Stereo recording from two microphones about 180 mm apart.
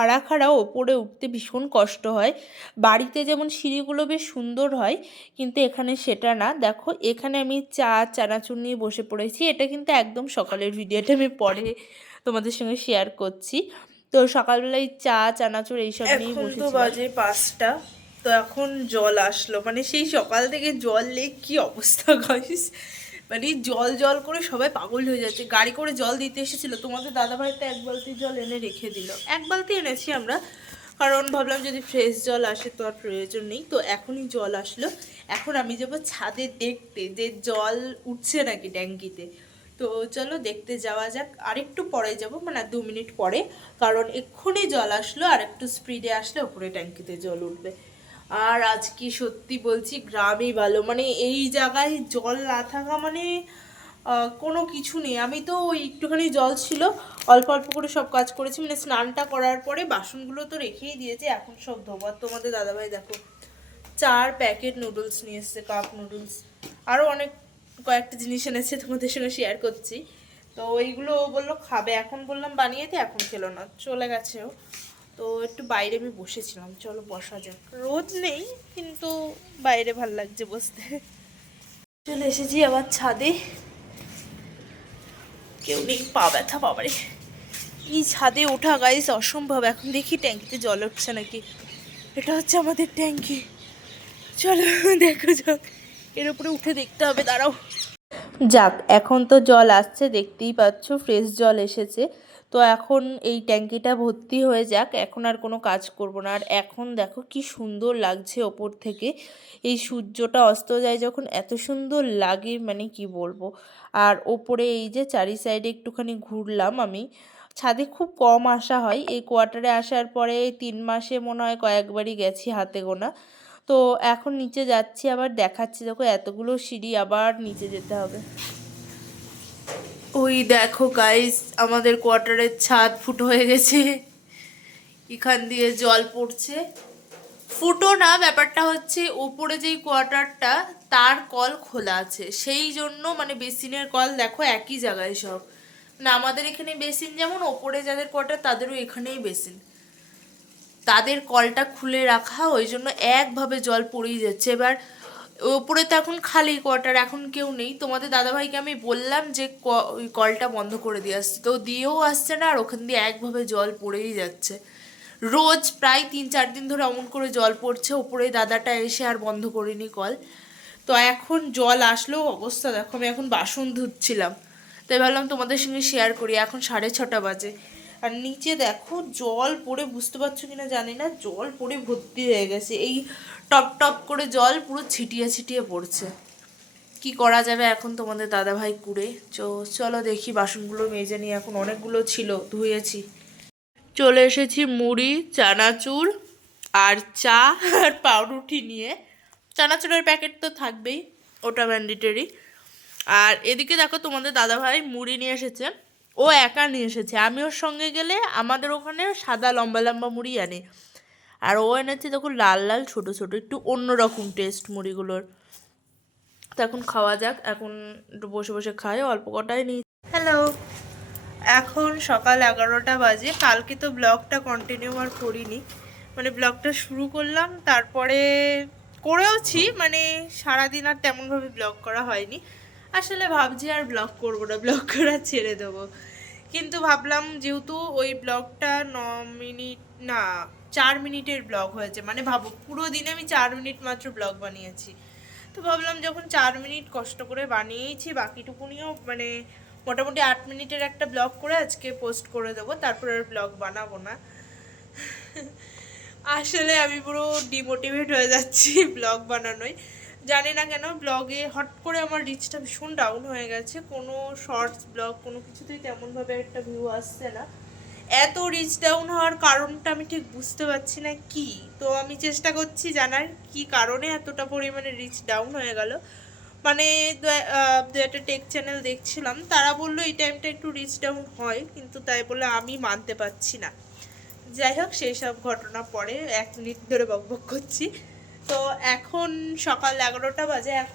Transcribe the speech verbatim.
খাড়া খাড়া ওপরে উঠতে ভীষণ কষ্ট হয়। বাড়িতে যেমন সিঁড়িগুলো বেশ সুন্দর হয়, কিন্তু এখানে সেটা না। দেখো এখানে আমি চা চানাচুর নিয়ে বসে পড়েছি। এটা কিন্তু একদম সকালের ভিডিওটা আমি পরে তোমাদের সঙ্গে শেয়ার করছি। তো সকালবেলায় চা চানাচুর এইসব নিয়ে বসেছি। তো বাজে পাঁচটা, তো এখন জল আসলো, মানে সেই সকাল থেকে জল নেই, কি অবস্থা গাইস, মানে জল জল করে সবাই পাগল হয়ে যাচ্ছে। গাড়ি করে জল দিতে এসেছিলো, তোমাদের দাদাভাই তো এক বালতি জল এনে রেখে দিল। এক বালতি এনেছি আমরা, কারণ ভাবলাম যদি ফ্রেশ জল আসে তো আর প্রয়োজন নেই। তো এখনই জল আসলো, এখন আমি যাবো ছাদে দেখতে যে জল উঠছে নাকি ট্যাঙ্কিতে। তো চলো দেখতে যাওয়া যাক। আরেকটু পরে যাব, মানে দু মিনিট পরে, কারণ এক্ষুনি জল আসলো, আর একটু স্পিডে আসলে ওপরে ট্যাঙ্কিতে জল উঠবে। আর আজকে সত্যি বলছি গ্রামই ভালো, মানে এই জায়গায় জল না থাকা মানে কোনো কিছু নেই। আমি তো ওই একটুখানি জল ছিল, অল্প অল্প করে সব কাজ করেছি, মানে স্নানটা করার পরে বাসনগুলো তো রেখেই দিয়েছি, এখন সব ধোবার। তোমাদের দাদাভাই দেখো চার প্যাকেট নুডলস নিয়ে এসছে, কাপ নুডলস, আরও অনেক কয়েকটা জিনিস এনেছে, তোমাদের সঙ্গে শেয়ার করছি। তো ওইগুলো ও বললো খাবে, এখন বললাম বানিয়ে দিই, এখন খেলো না, চলে গেছে ও। তো একটু বাইরে আমি বসেছিলাম, চলো বসা যাক। রোদ নেই কিন্তু বাইরে ভাল লাগছে বসতে। চলে এসেছি আবার ছাদে, কেউ নেই, পা ব্যথা বাবারে। এই ছাদে ওঠা গাইস অসম্ভব। এখন দেখি ট্যাঙ্কিতে জল উঠছে নাকি। এটা হচ্ছে আমাদের ট্যাঙ্কি, চলো দেখা যাক। এর উপরে উঠে দেখতে হবে, দাঁড়াও। যাক এখন তো জল আসছে, দেখতেই পাচ্ছ ফ্রেশ জল এসেছে। তো এখন এই ট্যাঙ্কিটা ভর্তি হয়ে যাক, এখন আর কোনো কাজ করব না। আর এখন দেখো কি সুন্দর লাগছে ওপর থেকে, এই সূর্যটা অস্ত যায় যখন এত সুন্দর লাগে, মানে কি বলবো। আর ওপরে এই যে চারি সাইডে একটুখানি ঘুরলাম আমি। ছাদে খুব কম আসা হয়, এই কোয়ার্টারে আসার পরে তিন মাসে মনে হয় কয়েকবারই গেছি হাতে গোনা। তো এখন নিচে যাচ্ছি, আবার দেখাচ্ছি। দেখো এতগুলো সিঁড়ি, আবার নিচে যেতে হবে। ওই দেখো গাইস আমাদের কোয়ার্টারের ছাদ ফুটো হয়ে গেছে, এখান দিয়ে জল পড়ছে। ফুটো না, ব্যাপারটা হচ্ছে ওপরে যেই কোয়ার্টারটা তার কল খোলা আছে, সেই জন্য মানে বেসিনের কল দেখো একই জায়গায় সব। না আমাদের এখানে বেসিন যেমন, ওপরে যাদের কোয়ার্টার তাদেরও এখানেই বেসিন, তাদের কলটা খুলে রাখা, ওই জন্য একভাবে জল পড়েই যাচ্ছে। এবার ওপরে তো এখন খালি কোয়ার্টার, এখন কেউ নেই। তোমাদের দাদাভাইকে আমি বললাম যে ওই কলটা বন্ধ করে দিয়ে আসছে, তো দিয়েও আসছে না, আর ওখান দিয়ে একভাবে জল পড়েই যাচ্ছে। রোজ প্রায় তিন চার দিন ধরে অমন করে জল পড়ছে। ওপরে দাদাটা এসে আর বন্ধ করিনি কল। তো এখন জল আসলেও অবস্থা দেখো, আমি এখন বাসন ধুচ্ছিলাম, তাই ভাবলাম তোমাদের সঙ্গে শেয়ার করি। এখন সাড়ে ছটা বাজে, আর নিচে দেখো জল পড়ে, বুঝতে পারছো কিনা জানি না, জল পড়ে ভর্তি হয়ে গেছে। এই টপ টপ করে জল পুরো ছিটিয়ে ছিটিয়ে পড়ছে। কি করা যাবে এখন তোমাদের দাদাভাই কুড়ে। চো চলো দেখি বাসনগুলো মেজে নিই, এখন অনেকগুলো ছিল ধুয়েছি। চলে এসেছি মুড়ি চানাচুর আর চা আর পাউরুটি নিয়ে। চানাচুরের প্যাকেট তো থাকবেই, ওটা ম্যান্ডেটরি। আর এদিকে দেখো তোমাদের দাদাভাই মুড়ি নিয়ে এসেছে, ও একা নিয়ে এসেছে। আমি ওর সঙ্গে গেলে আমাদের ওখানে সাদা লম্বা লম্বা মুড়ি আনে, আর ও এনেছে দেখো লাল লাল ছোটো ছোটো, একটু অন্যরকম টেস্ট মুড়িগুলোর। তো এখন খাওয়া যাক, এখন একটু বসে বসে খাই, অল্প কটাই নিই। হ্যালো, এখন সকাল এগারোটা বাজে। কালকে তো ব্লগটা কন্টিনিউ আর করিনি, মানে ব্লগটা শুরু করলাম তারপরে করেওছি, মানে সারাদিন আর তেমনভাবে ব্লগ করা হয়নি। আসলে ভাবছি আর ব্লগ করবো না, ব্লগ করা ছেড়ে দেবো। কিন্তু ভাবলাম যেহেতু ওই ব্লগটা ন মিনিট না চার মিনিটের ব্লগ হয়েছে, মানে ভাবো পুরো দিনে আমি চার মিনিট মাত্র ব্লগ বানিয়েছি। তো ভাবলাম যখন চার মিনিট কষ্ট করে বানিয়েছি, বাকিটুকুনিও মানে মোটামুটি আট মিনিটের একটা ব্লগ করে আজকে পোস্ট করে দেবো, তারপরে আর ব্লগ বানাবো না। আসলে আমি পুরো ডিমোটিভেট হয়ে যাচ্ছি ব্লগ বানানোয়, জানি না কেন। ব্লগে হট করে আমার রিচটা ভীষণ ডাউন হয়ে গেছে, কোনো শর্টস ব্লগ কোনো কিছুতেই তেমনভাবে একটা ভিউ আসছে না। এত রিচ ডাউন হওয়ার কারণটা আমি ঠিক বুঝতে পারছি না কি। তো আমি চেষ্টা করছি জানার কি কারণে এতটা পরিমাণে রিচ ডাউন হয়ে গেল। মানে দু একটা টেক চ্যানেল দেখছিলাম, তারা বললো এই টাইমটা একটু রিচ ডাউন হয়, কিন্তু তাই বলে আমি মানতে পারছি না। যাই হোক, সেই সব ঘটনা পরে, এক মিনিট ধরে বকবক করছি। তো এখন সকাল এগারোটা বাজে।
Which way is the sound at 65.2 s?
10° right (ahead or behind).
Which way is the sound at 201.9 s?
5° right (ahead or behind).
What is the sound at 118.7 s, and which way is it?
A woman's voice, centre (ahead or behind).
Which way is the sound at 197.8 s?
Centre (ahead or behind).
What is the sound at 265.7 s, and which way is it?
A woman's voice, 15° left (ahead or behind).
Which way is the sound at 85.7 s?
5° left (ahead or behind).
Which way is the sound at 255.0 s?
5° left (ahead or behind).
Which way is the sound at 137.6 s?
5° right (ahead or behind).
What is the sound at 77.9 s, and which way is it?
A woman's voice, 5° right (ahead or behind).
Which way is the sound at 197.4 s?
20° right (ahead or behind).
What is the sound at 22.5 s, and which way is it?
A woman's voice, centre (ahead or behind).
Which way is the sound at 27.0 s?
10° left (ahead or behind).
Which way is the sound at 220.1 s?
15° left (ahead or behind).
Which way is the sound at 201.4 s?
15° left (ahead or behind).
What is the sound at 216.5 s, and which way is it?
A woman's voice, 5° left (ahead or behind).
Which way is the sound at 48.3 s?
5° right (ahead or behind).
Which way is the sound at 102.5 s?
Centre (ahead or behind).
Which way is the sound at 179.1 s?
Centre (ahead or behind).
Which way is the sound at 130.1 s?
10° left (ahead or behind).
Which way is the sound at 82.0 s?
5° right (ahead or behind).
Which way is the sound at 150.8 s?
5° left (ahead or behind).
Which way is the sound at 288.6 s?
5° left (ahead or behind).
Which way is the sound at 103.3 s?
20° left (ahead or behind).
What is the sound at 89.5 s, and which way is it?
A woman's voice, centre (ahead or behind).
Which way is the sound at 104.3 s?
10° left (ahead or behind).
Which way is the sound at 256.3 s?
5° left (ahead or behind).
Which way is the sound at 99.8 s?
20° left (ahead or behind).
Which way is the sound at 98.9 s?
25° left (ahead or behind).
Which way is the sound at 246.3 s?
5° left (ahead or behind).